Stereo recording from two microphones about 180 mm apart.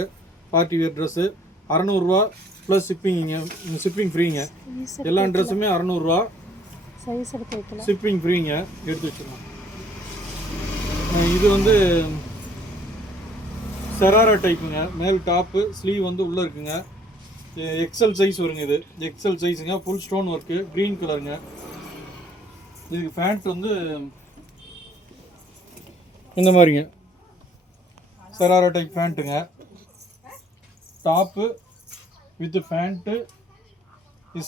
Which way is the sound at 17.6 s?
20° left (ahead or behind).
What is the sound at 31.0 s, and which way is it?
Speech, 20° left (ahead or behind).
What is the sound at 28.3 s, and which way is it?
Speech, 20° left (ahead or behind).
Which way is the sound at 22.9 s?
20° left (ahead or behind).